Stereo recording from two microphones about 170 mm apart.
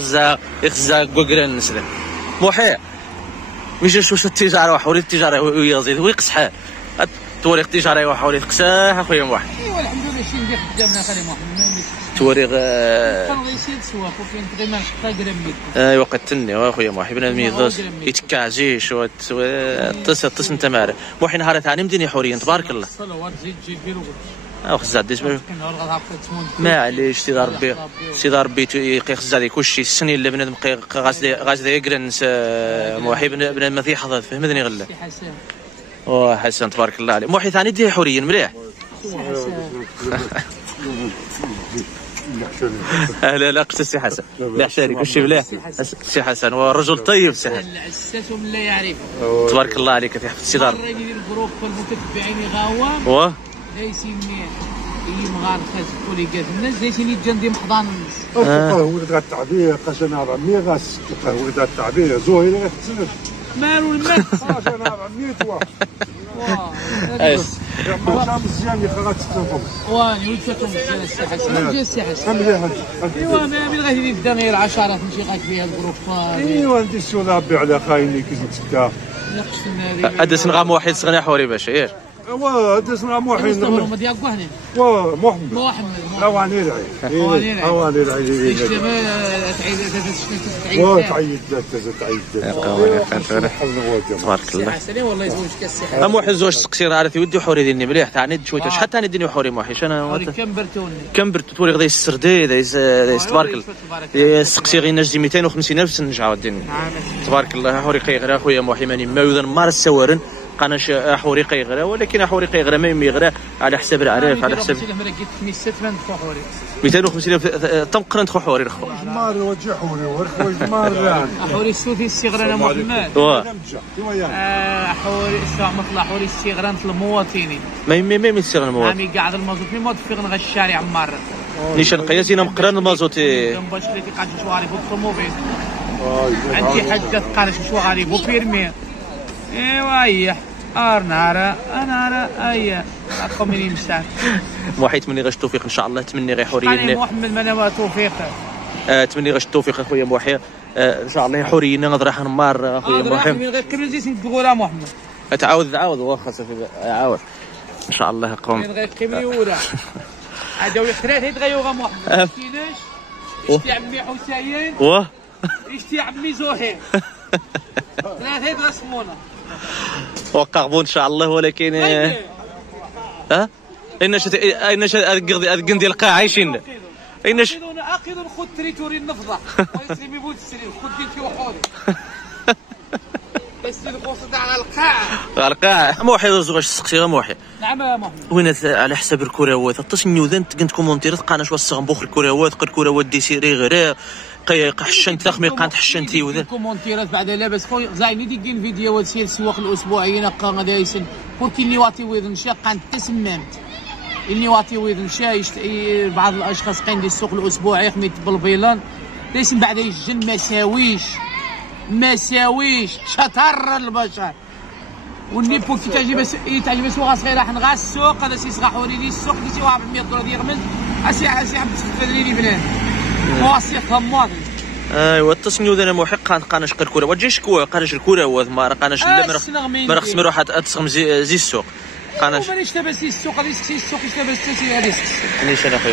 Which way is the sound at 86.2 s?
5° right (ahead or behind).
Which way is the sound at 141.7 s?
15° left (ahead or behind).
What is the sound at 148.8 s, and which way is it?
Speech, centre (ahead or behind).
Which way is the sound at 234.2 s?
90° left.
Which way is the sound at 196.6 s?
30° left (ahead or behind).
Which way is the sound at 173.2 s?
Centre (ahead or behind).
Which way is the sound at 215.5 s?
25° left (ahead or behind).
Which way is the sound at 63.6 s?
45° left (ahead or behind).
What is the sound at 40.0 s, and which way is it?
Speech, centre (ahead or behind).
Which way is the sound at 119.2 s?
25° right (ahead or behind).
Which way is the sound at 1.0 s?
35° left (ahead or behind).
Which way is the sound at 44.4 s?
45° right (ahead or behind).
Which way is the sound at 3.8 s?
15° left (ahead or behind).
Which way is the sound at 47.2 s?
20° left (ahead or behind).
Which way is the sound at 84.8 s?
5° left (ahead or behind).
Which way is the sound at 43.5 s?
15° right (ahead or behind).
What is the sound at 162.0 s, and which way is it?
Speech, 25° left (ahead or behind).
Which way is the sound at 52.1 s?
40° left (ahead or behind).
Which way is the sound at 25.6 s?
30° left (ahead or behind).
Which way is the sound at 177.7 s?
15° left (ahead or behind).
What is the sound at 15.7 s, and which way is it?
Speech, 5° left (ahead or behind).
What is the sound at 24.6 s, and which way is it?
Speech, 15° left (ahead or behind).